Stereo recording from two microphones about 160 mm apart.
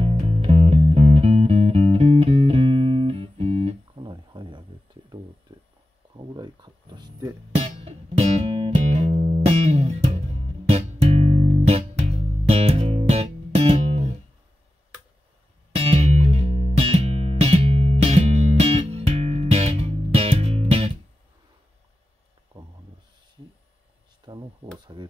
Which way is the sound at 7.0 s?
20° right (ahead or behind).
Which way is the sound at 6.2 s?
30° right (ahead or behind).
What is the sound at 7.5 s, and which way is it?
Music, 40° right (ahead or behind).